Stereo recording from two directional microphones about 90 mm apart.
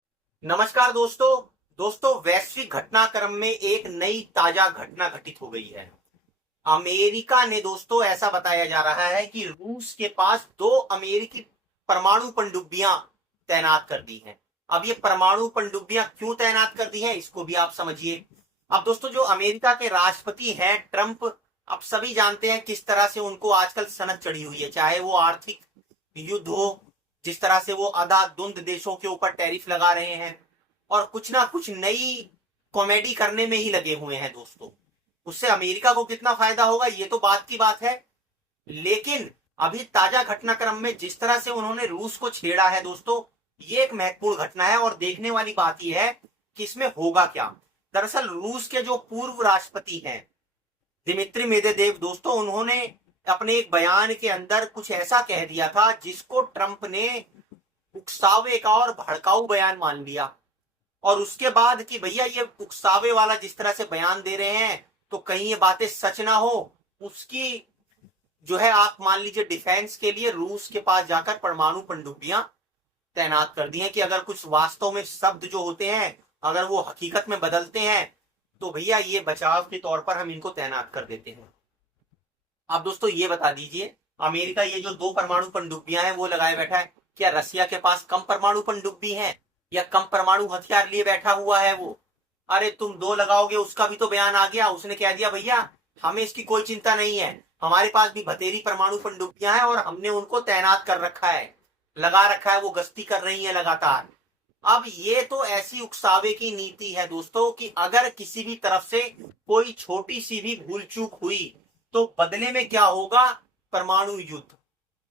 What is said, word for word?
नमस्कार दोस्तों दोस्तों वैश्विक घटनाक्रम में एक नई ताजा घटना घटित हो गई है। अमेरिका ने दोस्तों ऐसा बताया जा रहा है कि रूस के पास दो अमेरिकी परमाणु पनडुब्बियां तैनात कर दी हैं। अब ये परमाणु पनडुब्बियां क्यों तैनात कर दी हैं इसको भी आप समझिए। अब दोस्तों जो अमेरिका के राष्ट्रपति हैं ट्रंप, आप सभी जानते हैं किस तरह से उनको आजकल सनक चढ़ी हुई है, चाहे वो आर्थिक युद्ध हो, जिस तरह से वो अंधाधुंध देशों के ऊपर टैरिफ लगा रहे हैं और कुछ ना कुछ नई कॉमेडी करने में ही लगे हुए हैं। दोस्तों उससे अमेरिका को कितना फायदा होगा ये तो बात की बात है, लेकिन अभी ताजा घटनाक्रम में जिस तरह से उन्होंने रूस को छेड़ा है दोस्तों, ये एक महत्वपूर्ण घटना है और देखने वाली बात यह है कि इसमें होगा क्या। दरअसल रूस के जो पूर्व राष्ट्रपति हैं दिमित्री मेदवेदेव दोस्तों, उन्होंने अपने एक बयान के अंदर कुछ ऐसा कह दिया था जिसको ट्रंप ने उकसावे का और भड़काऊ बयान मान लिया। और उसके बाद कि भैया ये उकसावे वाला जिस तरह से बयान दे रहे हैं तो कहीं ये बातें सच ना हो, उसकी जो है आप मान लीजिए डिफेंस के लिए रूस के पास जाकर परमाणु पनडुब्बियां तैनात कर दी हैं कि अगर कुछ वास्तव में शब्द जो होते हैं अगर वो हकीकत में बदलते हैं तो भैया ये बचाव के तौर पर हम इनको तैनात कर देते हैं। आप दोस्तों ये बता दीजिए, अमेरिका ये जो दो परमाणु पनडुब्बियां हैं वो लगाए बैठा है, क्या रसिया के पास कम परमाणु पनडुब्बी हैं या कम परमाणु हथियार लिए बैठा हुआ है वो? अरे तुम दो लगाओगे, उसका भी तो बयान आ गया, उसने कह दिया भैया हमें इसकी कोई चिंता नहीं है, हमारे पास भी बतेरी परमाणु पनडुब्बियां हैं और हमने उनको तैनात कर रखा है, लगा रखा है, वो गश्ती कर रही है लगातार। अब ये तो ऐसी उकसावे की नीति है दोस्तों कि अगर किसी भी तरफ से कोई छोटी सी भी भूल चूक हुई तो बदले में क्या होगा, परमाणु युद्ध।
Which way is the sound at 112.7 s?
30° right (ahead or behind).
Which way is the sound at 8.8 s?
20° right (ahead or behind).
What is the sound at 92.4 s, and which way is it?
A man's voice, 20° right (ahead or behind).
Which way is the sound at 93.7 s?
20° right (ahead or behind).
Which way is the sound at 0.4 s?
30° right (ahead or behind).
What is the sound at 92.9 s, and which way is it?
Speech, 5° right (ahead or behind).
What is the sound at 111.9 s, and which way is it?
Speech, 10° right (ahead or behind).